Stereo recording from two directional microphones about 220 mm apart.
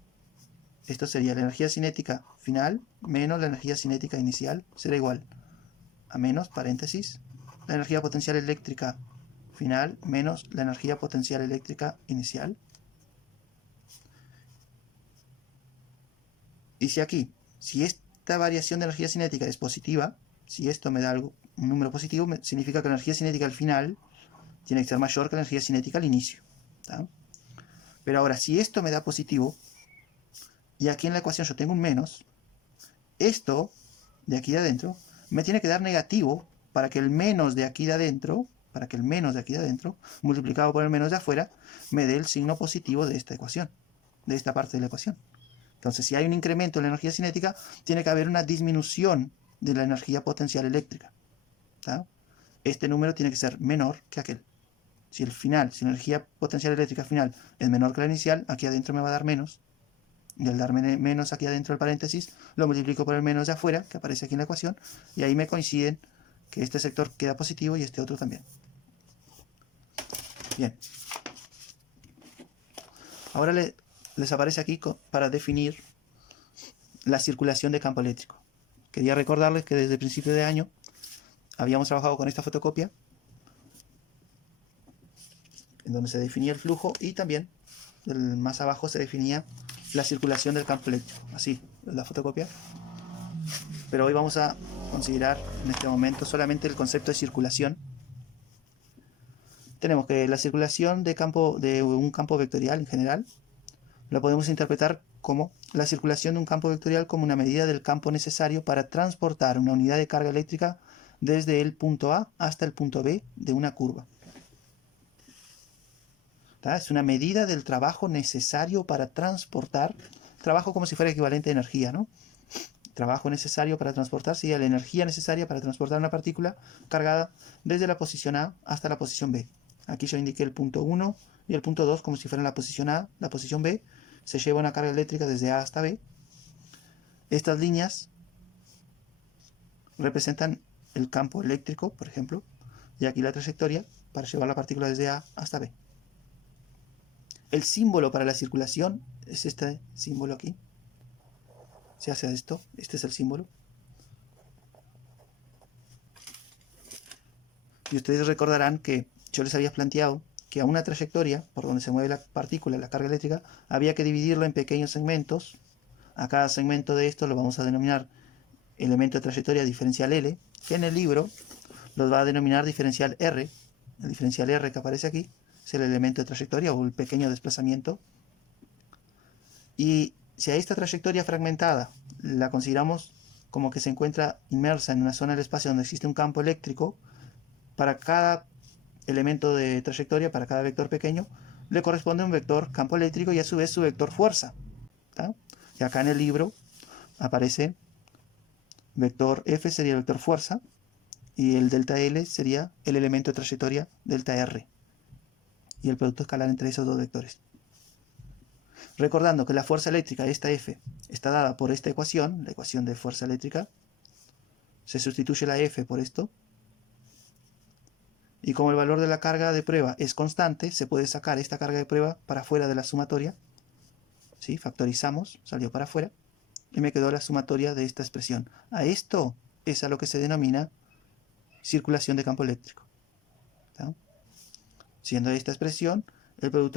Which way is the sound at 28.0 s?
40° left (ahead or behind).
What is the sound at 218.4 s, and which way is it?
Speech, 35° left (ahead or behind).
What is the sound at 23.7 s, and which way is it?
Speech, 45° left (ahead or behind).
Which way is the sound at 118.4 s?
35° left (ahead or behind).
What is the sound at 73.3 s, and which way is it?
Speech, 40° left (ahead or behind).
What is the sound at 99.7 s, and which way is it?
Speech, 35° left (ahead or behind).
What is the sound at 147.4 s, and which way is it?
Speech, 35° left (ahead or behind).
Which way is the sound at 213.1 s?
35° left (ahead or behind).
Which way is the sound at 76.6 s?
40° left (ahead or behind).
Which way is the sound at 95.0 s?
40° left (ahead or behind).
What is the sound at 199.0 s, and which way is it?
Speech, 35° left (ahead or behind).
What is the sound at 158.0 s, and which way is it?
Speech, 45° left (ahead or behind).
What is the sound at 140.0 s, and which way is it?
Speech, 35° left (ahead or behind).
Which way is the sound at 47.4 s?
40° left (ahead or behind).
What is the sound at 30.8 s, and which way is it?
Speech, 40° left (ahead or behind).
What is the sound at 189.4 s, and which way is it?
Speech, 35° left (ahead or behind).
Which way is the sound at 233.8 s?
35° left (ahead or behind).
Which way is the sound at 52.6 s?
40° left (ahead or behind).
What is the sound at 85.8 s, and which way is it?
Speech, 30° left (ahead or behind).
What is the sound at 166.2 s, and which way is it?
Speech, 35° left (ahead or behind).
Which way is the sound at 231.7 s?
40° left (ahead or behind).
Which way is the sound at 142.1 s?
40° left (ahead or behind).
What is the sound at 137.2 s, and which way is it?
Speech, 40° left (ahead or behind).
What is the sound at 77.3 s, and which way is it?
Speech, 40° left (ahead or behind).